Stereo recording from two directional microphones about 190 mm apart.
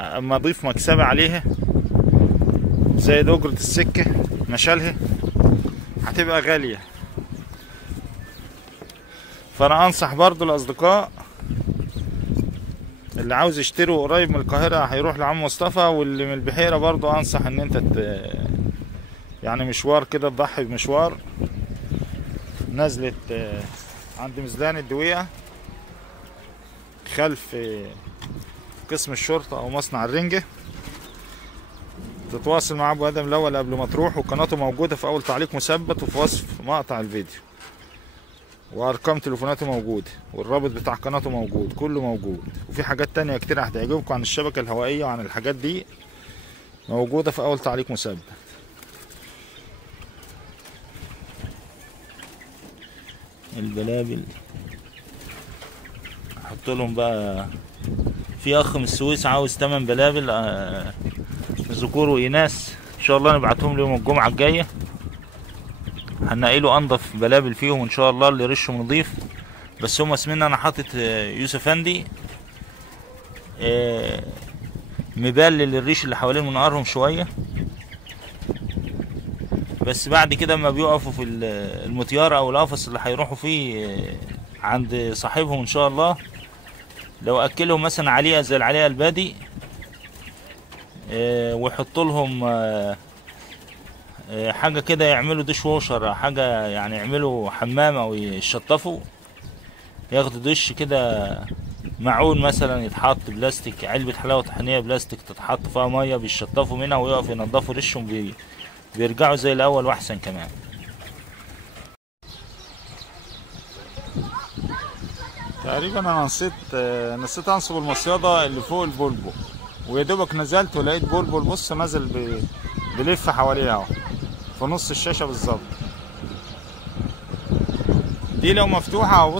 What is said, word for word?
اما اضيف مكسبة عليها زائد اجرة السكة مشالها هتبقى غالية. فانا انصح برضو الاصدقاء اللي عاوز يشتروا قريب من القاهرة هيروح لعم مصطفى، واللي من البحيرة برضو انصح ان انت ت... يعني مشوار كده تضحي بمشوار نزلت عند مزلان الدويقة خلف قسم الشرطة او مصنع الرنجة. تتواصل مع ابو ادم الاول قبل ما تروح، وقناته موجودة في اول تعليق مثبت وفي وصف مقطع الفيديو، وارقام تليفوناته موجودة، والرابط بتاع قناته موجود، كله موجود. وفي حاجات تانية كتير هتعجبكم عن الشبكة الهوائية وعن الحاجات دي موجودة في اول تعليق مثبت. البلابل احط لهم بقى. في اخ من السويس عاوز تمن بلابل آه ذكور واناث، ان شاء الله نبعتهم له يوم الجمعه الجايه. هنقيله انضف بلابل فيهم ان شاء الله، اللي رشهم نضيف. بس هم اسمنا انا حاطط يوسف اندي آه مبلل الريش اللي حوالين منقارهم شويه، بس بعد كده اما بيقفوا في المطيار او القفص اللي هيروحوا فيه عند صاحبهم ان شاء الله، لو اكلهم مثلا عليقه زي العليقه البادي اه ويحط لهم اه اه حاجه كده يعملوا دش ووشر، حاجه يعني يعملوا حمام او يشطفوا، ياخدوا دش كده معون مثلا يتحط بلاستيك، علبه حلاوه طحينيه بلاستيك تتحط فيها ميه بيشطفوا منها ويقفوا ينضفوا ريشهم بي بيرجعوا زي الاول واحسن كمان. تقريبا انا نسيت نسيت انصب المصيده اللي فوق البلبل، ويا دوبك نزلت ولقيت بلبل بص نازل بلف حواليها اهو في نص الشاشه بالظبط. دي لو مفتوحه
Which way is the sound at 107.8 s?
25° left (ahead or behind).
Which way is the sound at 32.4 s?
15° left (ahead or behind).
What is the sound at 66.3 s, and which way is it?
Speech, 5° left (ahead or behind).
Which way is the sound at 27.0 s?
25° left (ahead or behind).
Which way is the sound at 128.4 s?
35° left (ahead or behind).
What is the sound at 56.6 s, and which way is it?
Speech, 30° left (ahead or behind).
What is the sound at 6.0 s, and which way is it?
Speech, 15° left (ahead or behind).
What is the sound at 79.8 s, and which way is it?
Speech, 15° left (ahead or behind).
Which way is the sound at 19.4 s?
20° left (ahead or behind).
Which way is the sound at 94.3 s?
20° left (ahead or behind).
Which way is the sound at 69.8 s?
20° left (ahead or behind).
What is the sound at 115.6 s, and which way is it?
Speech, 25° left (ahead or behind).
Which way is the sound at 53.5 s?
40° left (ahead or behind).